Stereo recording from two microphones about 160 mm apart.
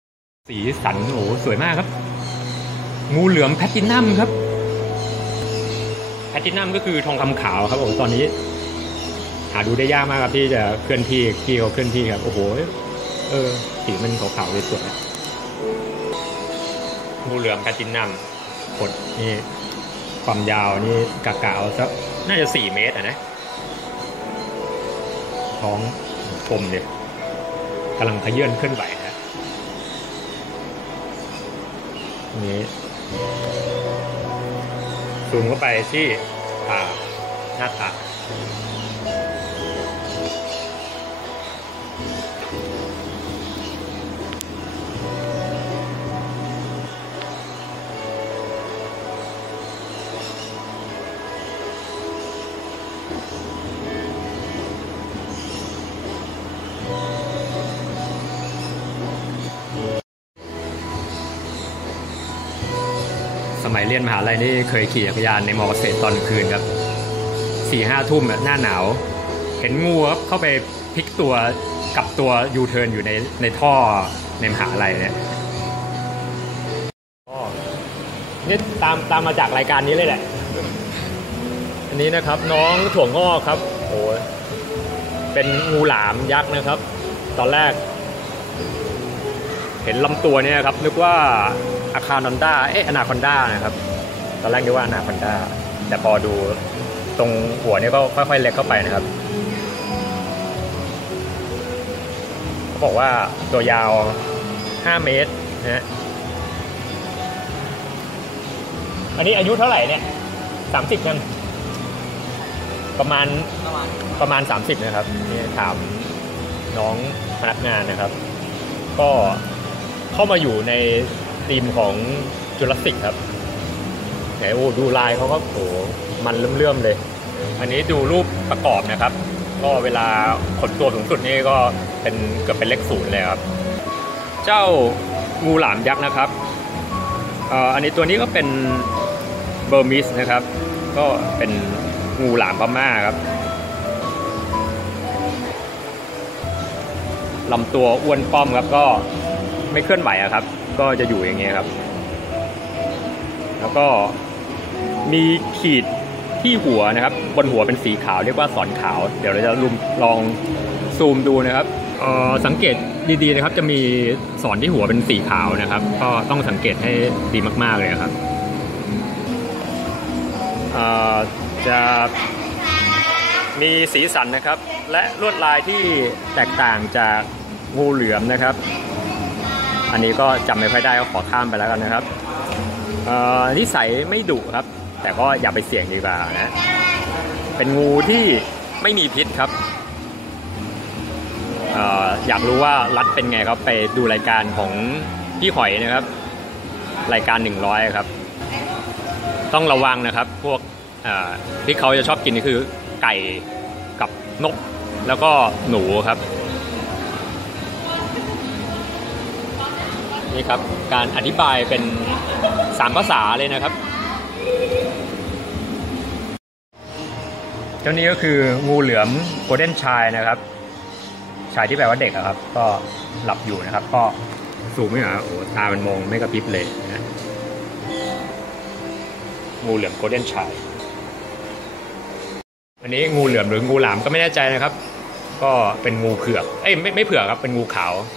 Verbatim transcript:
สีสันโอ้สวยมากครับงูเหลือมแพลตินัมครับแพลตินัมก็คือทองคำขาวครับผมตอนนี้หาดูได้ยากมากครับที่จะเคลื่อนที่ที่เขาเคลื่อนที่ครับโอ้โหเออสีมันขาวๆเลยสวยงูเหลือมแพลตินัมกดนี่ความยาวนี่กะกะสักน่าจะสี่เมตรอ่ะนะท้องกลมเลยกำลังขยื่นเคลื่อนไหวนะนี้ซูมเข้าไปที่ตาหน้าตาสมัยเรียนมหาลัยนี่เคยขี่จักรยานในมอเกษตรตอนคืนครับสี่ห้าทุ่มหน้าหนาวเห็นงูครับเข้าไปพลิกตัวกับตัวยูเทิร์นอยู่ในในท่อในมหาลัยเนี่ยนี่ตามตามมาจากรายการนี้เลยแหละอันนี้นะครับน้องถั่วงอกครับโอ้เป็นงูหลามยักษ์นะครับตอนแรกเห็นลำตัวเนี่ยครับนึกว่าอะคาโนนด้าเอ๊ะอนาคอนด้านะครับตอนแรกนึกว่าอนาคอนด้าแต่พอดูตรงหัวเนี่ยก็ค่อยๆเล็กเข้าไปนะครับเขาบอกว่าตัวยาวห้าเมตรนะฮะอันนี้อายุเท่าไหร่เนี่ยสามสิบกันประมาณประมาณสามสิบนะครับนี่ถามน้องพนักงานนะครับก็เข้ามาอยู่ในธีมของจูราสสิกครับไหนโอ้ดูลายเขาก็โอ้มันเลื่อมๆเลยอันนี้ดูรูปประกอบนะครับก็เวลาขดตัวสูงสุดนี่ก็เป็นเกือบเป็นเลขศูนย์เลยครับเจ้างูหลามยักษ์นะครับอันนี้ตัวนี้ก็เป็นเบอร์มิสนะครับก็เป็นงูหลามพม่าครับลำตัวอ้วนป้อมครับก็ไม่เคลื่อนไหวอะครับก็จะอยู่อย่างเงี้ยครับแล้วก็มีขีดที่หัวนะครับบนหัวเป็นสีขาวเรียกว่าศรขาวเดี๋ยวเราจะลองซูมดูนะครับเอ่อสังเกตดีๆนะครับจะมีศรที่หัวเป็นสีขาวนะครับก็ต้องสังเกตให้ดีมากๆเลยครับเอ่อจะมีสีสันนะครับและลวดลายที่แตกต่างจากงูเหลือมนะครับอันนี้ก็จำไม่ค่อยได้ก็ขอข้ามไปแล้วกันนะครับนิสัยไม่ดุครับแต่ก็อย่าไปเสี่ยงดีกว่านะเป็นงูที่ไม่มีพิษครับ อ, อยากรู้ว่ารัดเป็นไงครับไปดูรายการของพี่หอยนะครับรายการหนึ่งร้อยครับต้องระวังนะครับพวกที่เขาจะชอบกินนี่คือไก่กับนกแล้วก็หนูครับนี่ครับการอธิบายเป็นสามภาษาเลยนะครับเจ้านี้ก็คืองูเหลือมโกลเด้นชายนะครับชายที่แปลว่าเด็กครับก็หลับอยู่นะครับก็สูงไม่หนาโอ้ตามันมองไม่กระพริบเลยนะงูเหลือมโกลเด้นชายอันนี้งูเหลือมหรืองูหลามก็ไม่แน่ใจนะครับก็เป็นงูเผือกเอ้ยไม่ไม่เผือกครับเป็นงูขาว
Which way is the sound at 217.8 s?
15° left (ahead or behind).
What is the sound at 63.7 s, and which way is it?
Speech, 15° left (ahead or behind).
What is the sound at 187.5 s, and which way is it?
Speech, 20° left (ahead or behind).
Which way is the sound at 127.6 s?
Centre (ahead or behind).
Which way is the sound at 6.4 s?
10° left (ahead or behind).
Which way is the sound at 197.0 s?
10° left (ahead or behind).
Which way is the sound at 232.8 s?
5° left (ahead or behind).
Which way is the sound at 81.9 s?
25° left (ahead or behind).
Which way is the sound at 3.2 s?
20° left (ahead or behind).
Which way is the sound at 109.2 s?
35° left (ahead or behind).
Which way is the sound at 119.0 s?
35° left (ahead or behind).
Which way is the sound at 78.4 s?
30° left (ahead or behind).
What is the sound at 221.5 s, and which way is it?
Speech, 15° left (ahead or behind).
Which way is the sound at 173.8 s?
20° left (ahead or behind).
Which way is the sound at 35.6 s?
Centre (ahead or behind).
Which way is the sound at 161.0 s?
20° left (ahead or behind).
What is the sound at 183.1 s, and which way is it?
Speech, 25° left (ahead or behind).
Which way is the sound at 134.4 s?
5° left (ahead or behind).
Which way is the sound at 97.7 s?
15° left (ahead or behind).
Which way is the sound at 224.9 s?
Centre (ahead or behind).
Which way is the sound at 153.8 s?
20° left (ahead or behind).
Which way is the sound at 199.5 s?
5° left (ahead or behind).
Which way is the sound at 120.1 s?
35° left (ahead or behind).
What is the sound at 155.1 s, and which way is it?
Speech, 25° left (ahead or behind).